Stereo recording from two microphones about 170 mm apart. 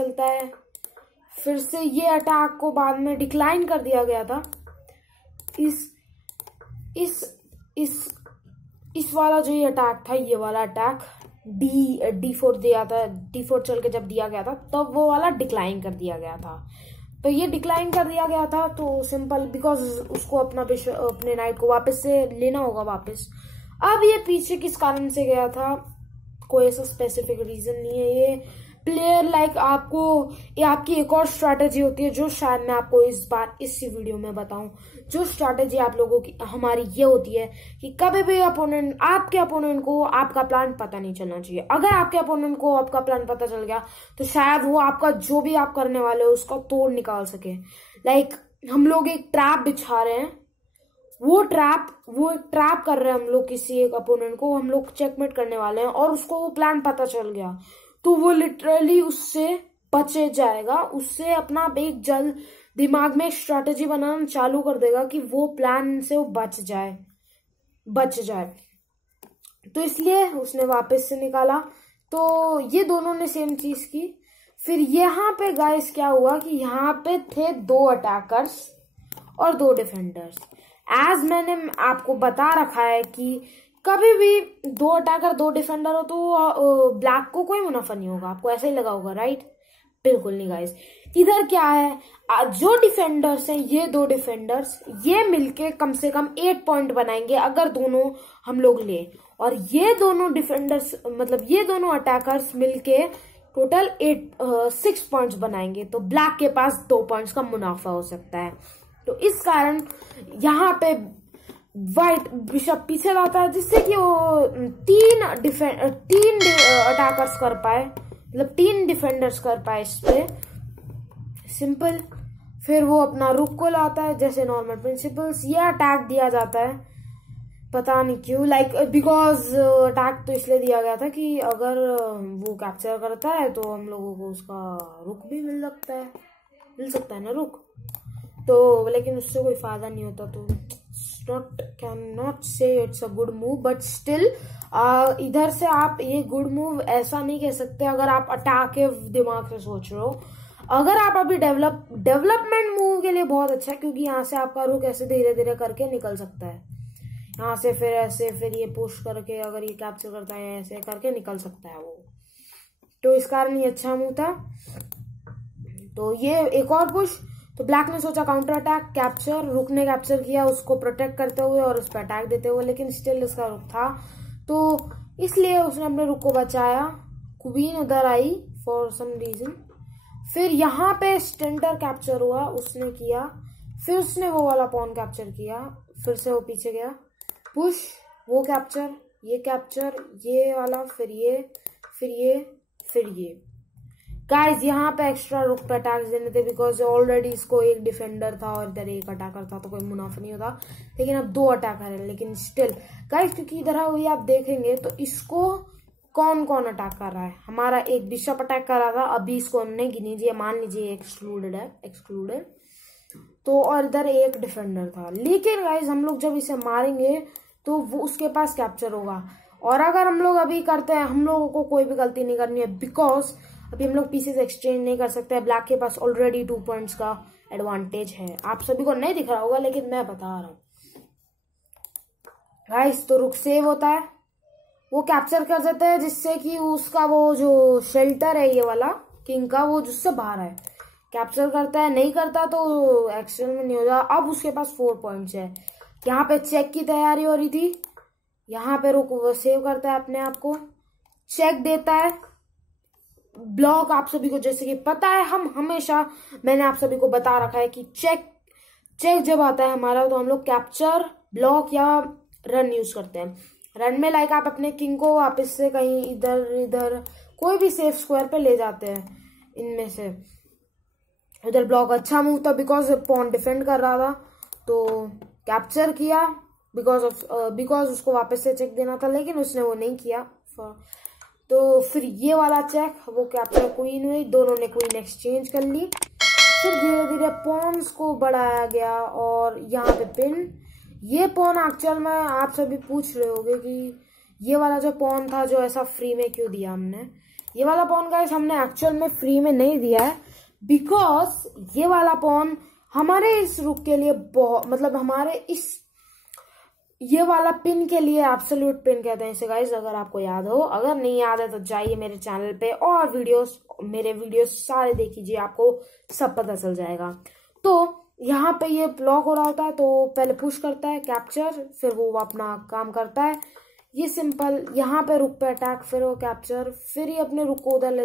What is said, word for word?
चलता है। फिर से ये अटैक को बाद में डिक्लाइन कर दिया गया था। इस इस इस इस वाला जो ये अटैक था, ये वाला अटैक डी डी फोर दिया था, डी फोर चल के जब दिया गया था तब तो वो वाला डिक्लाइन कर दिया गया था। तो ये डिक्लाइन कर दिया गया था तो सिंपल, बिकॉज उसको अपना अपने नाइट को वापस से लेना होगा वापस। अब ये पीछे किस कारण से गया था, कोई ऐसा स्पेसिफिक रीजन नहीं है। ये प्लेयर लाइक आपको, ये आपकी एक और स्ट्रैटेजी होती है जो शायद मैं आपको इस बार इसी वीडियो में बताऊं। जो स्ट्रैटेजी आप लोगों की हमारी ये होती है कि कभी भी अपोनेंट आपके अपोनेंट को आपका प्लान पता नहीं चलना चाहिए। अगर आपके अपोनेंट को आपका प्लान पता चल गया तो शायद वो आपका जो भी आप करने वाले हो उसका तोड़ निकाल सके। लाइक हम लोग एक ट्रैप बिछा रहे हैं, वो ट्रैप वो एक ट्रैप कर रहे हैं हम लोग किसी एक अपोनेंट को, हम लोग चेकमेट करने वाले हैं और उसको वो प्लान पता चल गया तो वो लिटरली उससे बचे जाएगा, उससे अपना एक जल्द दिमाग में एक स्ट्रैटेजी बनाना चालू कर देगा कि वो प्लान से वो बच जाए बच जाए तो इसलिए उसने वापस से निकाला। तो ये दोनों ने सेम चीज की। फिर यहाँ पे गाइस क्या हुआ कि यहाँ पे थे दो अटैकर्स और दो डिफेंडर्स। एज मैंने आपको बता रखा है कि कभी भी दो अटैकर दो डिफेंडर हो तो ब्लैक को कोई मुनाफा नहीं होगा। आपको ऐसा ही लगा होगा, राइट? बिल्कुल नहीं गाइस। इधर क्या है, जो डिफेंडर्स हैं, ये दो डिफेंडर्स ये मिलके कम से कम एट पॉइंट बनाएंगे अगर दोनों हम लोग ले, और ये दोनों डिफेंडर्स मतलब ये दोनों अटैकर्स मिलके टोटल एट सिक्स पॉइंट्स बनाएंगे। तो ब्लैक के पास दो पॉइंट्स का मुनाफा हो सकता है। तो इस कारण यहाँ पे व्हाइट बिशप पीछे लाता है जिससे कि वो तीन डिफेंड तीन अटैकर्स कर पाए, मतलब तीन डिफेंडर्स कर पाए इस पे सिंपल। फिर वो अपना रुक को लाता है जैसे नॉर्मल प्रिंसिपल्स। ये अटैक दिया जाता है, पता नहीं क्यों, लाइक बिकॉज अटैक तो इसलिए दिया गया था कि अगर वो कैप्चर करता है तो हम लोगों को उसका रुक भी मिल सकता है मिल सकता है ना रुक तो, लेकिन उससे कोई फायदा नहीं होता। तो नॉट कैन नॉट से it's a good move, but still इधर से आप ये गुड मूव ऐसा नहीं कह सकते अगर आप अटैक दिमाग से सोच रहे हो। अगर आप अभी डेवलप डेवलपमेंट मूव के लिए बहुत अच्छा है क्योंकि यहाँ से आपका रुक ऐसे धीरे धीरे करके निकल सकता है, यहाँ से फिर ऐसे फिर ये पुश करके अगर ये कैप्चर करता है ऐसे करके निकल सकता है वो। तो इस कारण ये अच्छा मूव था। तो ये एक और पुश, तो ब्लैक ने सोचा काउंटर अटैक कैप्चर, रुक ने कैप्चर किया उसको प्रोटेक्ट करते हुए और उस पर अटैक देते हुए, लेकिन स्टिल इसका रुक था तो इसलिए उसने अपने रुक को बचाया। क्वीन उधर आई फॉर सम रीजन, फिर यहाँ पे स्टेंटर कैप्चर हुआ, उसने किया, फिर उसने वो वाला पॉन कैप्चर किया, फिर से वो पीछे गया, पुश, वो कैप्चर, ये कैप्चर, ये वाला, फिर ये, फिर ये, फिर ये। गाइज यहाँ पे एक्स्ट्रा रुक पे अटैक्स देने थे बिकॉज ऑलरेडी इसको एक डिफेंडर था और इधर एक अटैकर था, तो कोई मुनाफा नहीं होता। लेकिन अब दो अटैकर है, लेकिन स्टिल गाइज क्योंकि इधर हुई आप देखेंगे तो इसको कौन कौन अटैक कर रहा है। हमारा एक बिशप अटैक कर रहा था, अभी इसको हमने गिन लीजिए, मान लीजिए एक्सक्लूडेड है, एक्सक्लूडेड तो, और इधर एक डिफेंडर था। लेकिन गाइज हम लोग जब इसे मारेंगे तो वो उसके पास कैप्चर होगा, और अगर हम लोग अभी करते हैं, हम लोगों को कोई भी गलती नहीं करनी है बिकॉज अभी हम लोग पीसेस एक्सचेंज नहीं कर सकते। ब्लैक के पास ऑलरेडी टू पॉइंट्स का एडवांटेज है, आप सभी को नहीं दिख रहा होगा लेकिन मैं बता रहा हूं गाइस। तो रुक सेव होता है, वो कैप्चर कर देते हैं जिससे कि उसका वो जो शेल्टर है ये वाला किंग का, वो जिससे बाहर है, कैप्चर करता है, नहीं करता तो एक्शन में नहीं हो जाता। अब उसके पास फोर पॉइंट्स है। यहाँ पे चेक की तैयारी हो रही थी, यहाँ पे रुक वो सेव करता है अपने आप को, चेक देता है, ब्लॉक। आप सभी को जैसे कि पता है, हम हमेशा, मैंने आप सभी को बता रखा है कि चेक चेक जब आता है हमारा तो हम लोग कैप्चर, ब्लॉक या रन यूज करते हैं। रन में लाइक आप अपने किंग को वापस से कहीं इधर इधर कोई भी सेफ स्क्वायर पे ले जाते हैं इनमें से। इधर ब्लॉक अच्छा मूव था बिकॉज पॉन डिफेंड कर रहा था, तो कैप्चर किया बिकॉज ऑफ बिकॉज उसको वापस से चेक देना था, लेकिन उसने वो नहीं किया। तो फिर ये वाला चेक, वो कैप्चर क्वीन हुई, दोनों ने क्वीन एक्सचेंज कर ली। फिर धीरे धीरे पॉन्स को बढ़ाया गया और यहाँ पे पिन। ये पॉन एक्चुअल में आप सभी पूछ रहे होंगे कि ये वाला जो पॉन था जो ऐसा फ्री में क्यों दिया हमने। ये वाला पॉन गाइस हमने एक्चुअल में फ्री में नहीं दिया है बिकॉज ये वाला पॉन हमारे इस रुक के लिए बहुत, मतलब हमारे इस ये वाला पिन के लिए एब्सोल्यूट पिन कहते हैं इसे गाइस, अगर आपको याद हो। अगर नहीं याद है तो जाइए मेरे चैनल पे और वीडियोस, मेरे वीडियोस सारे देख लीजिए, आपको सब पता चल जाएगा। तो यहाँ पे ये ब्लॉक हो रहा होता है, तो पहले पुश करता है, कैप्चर, फिर वो अपना काम करता है, ये सिंपल। यहाँ पे रुक पे अटैक, फिर वो कैप्चर, फिर ये अपने रुक को उधर ले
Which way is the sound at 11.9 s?
15° right (ahead or behind).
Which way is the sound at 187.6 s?
20° right (ahead or behind).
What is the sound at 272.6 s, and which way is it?
Speech, 20° right (ahead or behind).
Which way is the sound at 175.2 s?
20° right (ahead or behind).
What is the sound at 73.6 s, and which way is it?
A child's voice, 20° right (ahead or behind).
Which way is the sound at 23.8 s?
Centre (ahead or behind).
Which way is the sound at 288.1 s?
15° right (ahead or behind).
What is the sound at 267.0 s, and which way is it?
Speech, centre (ahead or behind).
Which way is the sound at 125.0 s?
20° right (ahead or behind).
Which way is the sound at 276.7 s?
Centre (ahead or behind).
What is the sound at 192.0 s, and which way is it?
Speech, centre (ahead or behind).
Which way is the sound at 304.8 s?
20° right (ahead or behind).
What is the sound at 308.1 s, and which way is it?
A woman's voice, centre (ahead or behind).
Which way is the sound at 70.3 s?
20° right (ahead or behind).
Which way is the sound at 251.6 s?
5° right (ahead or behind).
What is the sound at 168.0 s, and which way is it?
A child's voice, centre (ahead or behind).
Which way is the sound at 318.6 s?
20° right (ahead or behind).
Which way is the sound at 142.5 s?
20° right (ahead or behind).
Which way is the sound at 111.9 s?
15° right (ahead or behind).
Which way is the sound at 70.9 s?
20° right (ahead or behind).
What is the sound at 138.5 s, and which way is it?
Speech, centre (ahead or behind).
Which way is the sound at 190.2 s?
Centre (ahead or behind).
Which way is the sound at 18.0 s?
20° right (ahead or behind).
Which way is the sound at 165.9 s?
20° right (ahead or behind).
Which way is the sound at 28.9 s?
Centre (ahead or behind).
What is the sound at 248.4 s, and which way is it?
A woman's voice, centre (ahead or behind).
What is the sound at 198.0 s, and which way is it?
A woman's voice, 20° right (ahead or behind).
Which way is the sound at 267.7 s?
20° right (ahead or behind).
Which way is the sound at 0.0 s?
Centre (ahead or behind).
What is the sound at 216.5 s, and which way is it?
A woman's voice, 15° right (ahead or behind).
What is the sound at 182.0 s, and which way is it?
A woman's voice, 20° right (ahead or behind).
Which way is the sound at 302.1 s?
20° right (ahead or behind).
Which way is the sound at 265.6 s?
20° right (ahead or behind).